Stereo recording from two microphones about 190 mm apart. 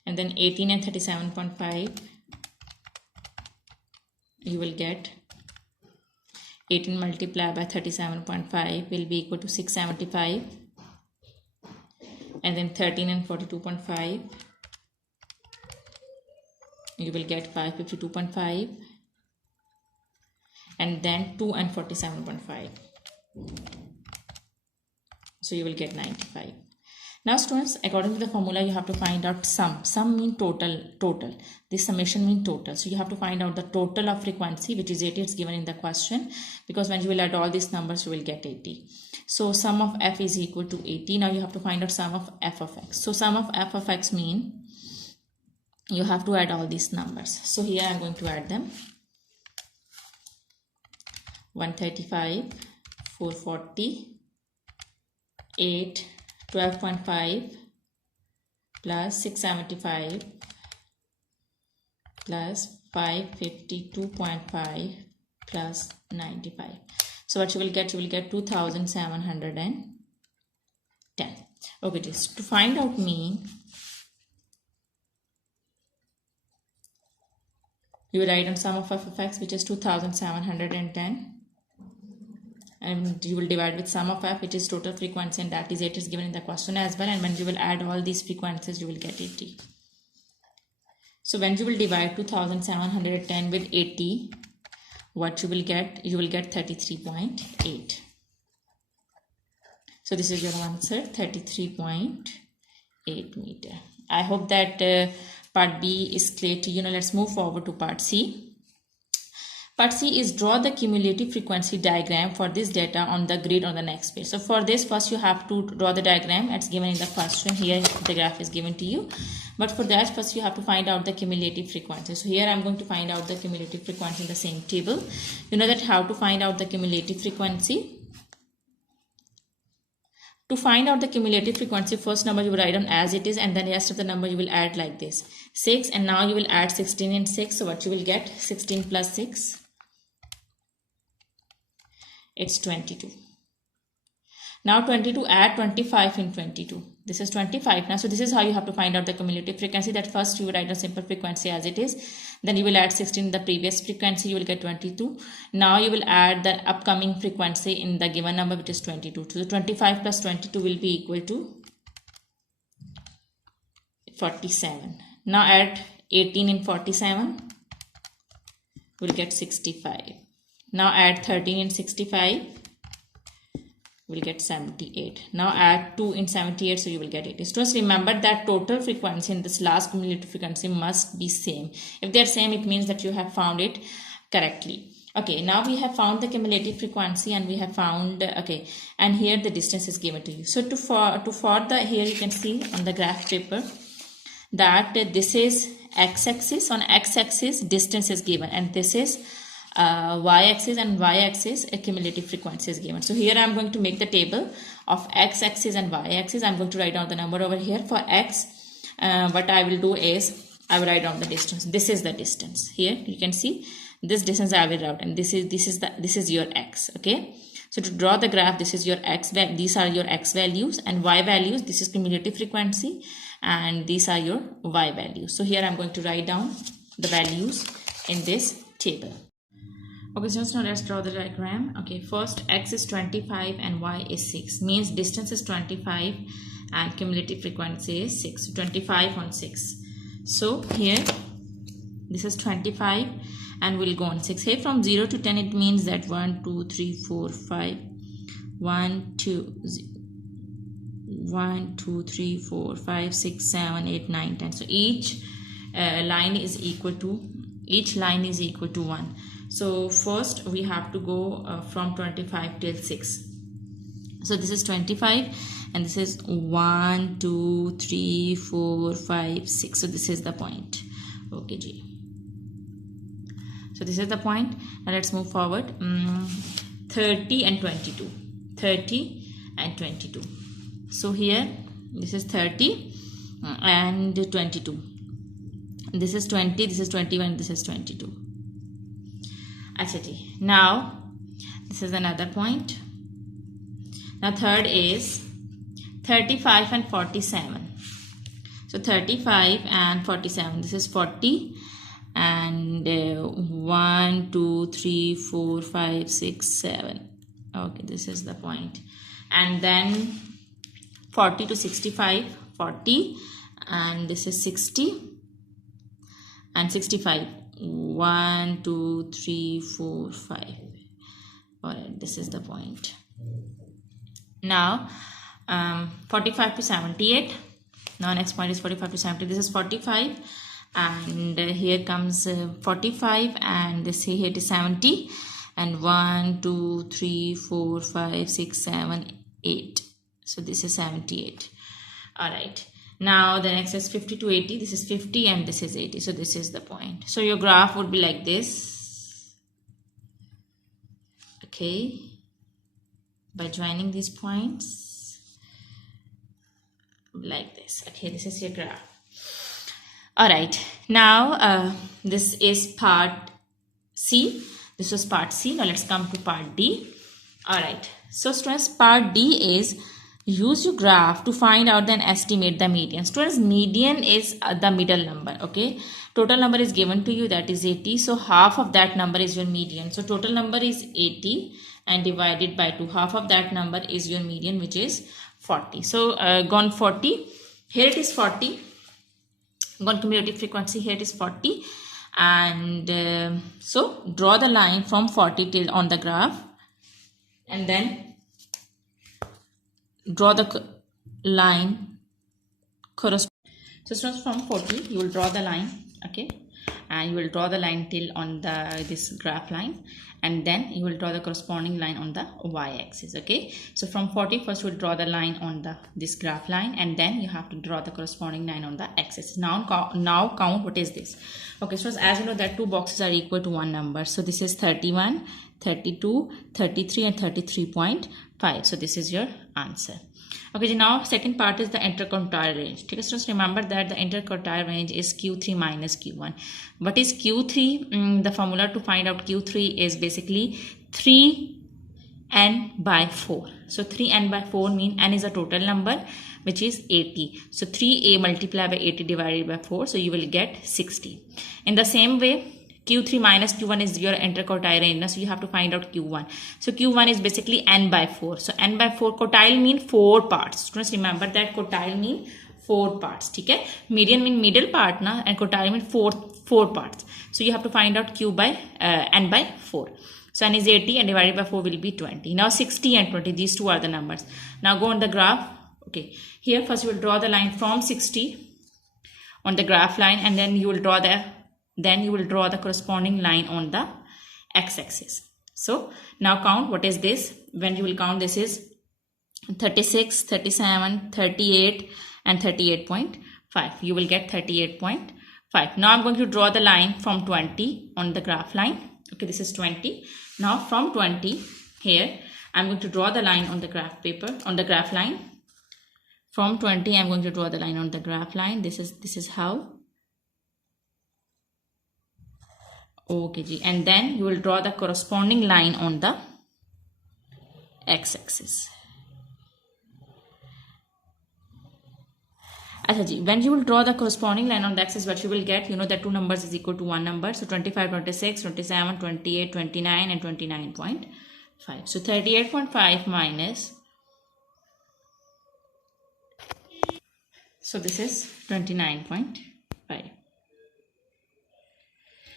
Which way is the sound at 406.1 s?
50° right (ahead or behind).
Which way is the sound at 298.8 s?
20° right (ahead or behind).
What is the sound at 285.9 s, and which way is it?
Mantra, 25° right (ahead or behind).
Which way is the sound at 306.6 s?
30° right (ahead or behind).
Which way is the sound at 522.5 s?
20° right (ahead or behind).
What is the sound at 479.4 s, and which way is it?
Speech, 15° right (ahead or behind).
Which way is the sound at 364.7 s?
25° right (ahead or behind).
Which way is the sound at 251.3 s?
25° right (ahead or behind).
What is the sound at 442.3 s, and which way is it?
Speech, 10° right (ahead or behind).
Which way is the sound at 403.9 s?
15° right (ahead or behind).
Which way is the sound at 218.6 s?
Centre (ahead or behind).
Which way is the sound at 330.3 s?
20° right (ahead or behind).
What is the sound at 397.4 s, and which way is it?
A woman's voice, 20° right (ahead or behind).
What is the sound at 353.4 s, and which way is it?
Speech, 25° right (ahead or behind).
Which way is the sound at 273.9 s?
15° right (ahead or behind).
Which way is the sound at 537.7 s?
5° right (ahead or behind).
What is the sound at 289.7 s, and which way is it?
A woman's voice, 10° right (ahead or behind).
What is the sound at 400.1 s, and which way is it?
Speech, 30° right (ahead or behind).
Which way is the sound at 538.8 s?
20° right (ahead or behind).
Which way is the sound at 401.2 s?
25° right (ahead or behind).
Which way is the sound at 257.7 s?
10° right (ahead or behind).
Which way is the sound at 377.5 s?
20° right (ahead or behind).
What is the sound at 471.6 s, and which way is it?
Speech, 10° right (ahead or behind).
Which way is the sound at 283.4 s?
25° right (ahead or behind).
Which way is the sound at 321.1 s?
25° right (ahead or behind).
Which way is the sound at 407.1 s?
15° right (ahead or behind).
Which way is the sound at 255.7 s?
15° right (ahead or behind).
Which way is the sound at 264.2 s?
25° right (ahead or behind).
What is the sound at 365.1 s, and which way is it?
A woman's voice, 10° right (ahead or behind).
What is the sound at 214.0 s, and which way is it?
A woman's voice, centre (ahead or behind).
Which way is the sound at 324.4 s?
5° right (ahead or behind).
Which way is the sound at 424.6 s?
25° right (ahead or behind).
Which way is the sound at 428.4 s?
15° right (ahead or behind).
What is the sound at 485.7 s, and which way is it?
A woman's voice, 10° right (ahead or behind).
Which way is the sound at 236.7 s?
20° right (ahead or behind).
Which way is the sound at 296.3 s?
10° right (ahead or behind).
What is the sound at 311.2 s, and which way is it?
A woman's voice, 10° right (ahead or behind).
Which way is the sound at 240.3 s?
5° right (ahead or behind).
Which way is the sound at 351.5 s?
25° right (ahead or behind).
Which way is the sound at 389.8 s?
15° right (ahead or behind).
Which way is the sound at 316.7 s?
20° right (ahead or behind).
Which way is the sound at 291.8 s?
15° right (ahead or behind).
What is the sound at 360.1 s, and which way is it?
A woman's voice, 10° right (ahead or behind).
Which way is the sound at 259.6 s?
15° right (ahead or behind).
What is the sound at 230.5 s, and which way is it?
A woman's voice, 10° right (ahead or behind).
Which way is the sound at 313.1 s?
25° right (ahead or behind).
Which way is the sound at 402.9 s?
35° right (ahead or behind).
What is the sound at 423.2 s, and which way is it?
Speech, 25° right (ahead or behind).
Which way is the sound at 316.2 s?
20° right (ahead or behind).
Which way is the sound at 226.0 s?
15° right (ahead or behind).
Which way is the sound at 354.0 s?
25° right (ahead or behind).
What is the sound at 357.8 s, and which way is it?
A woman's voice, 10° right (ahead or behind).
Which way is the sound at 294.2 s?
20° right (ahead or behind).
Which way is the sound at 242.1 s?
15° right (ahead or behind).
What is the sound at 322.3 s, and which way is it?
Speech, 25° right (ahead or behind).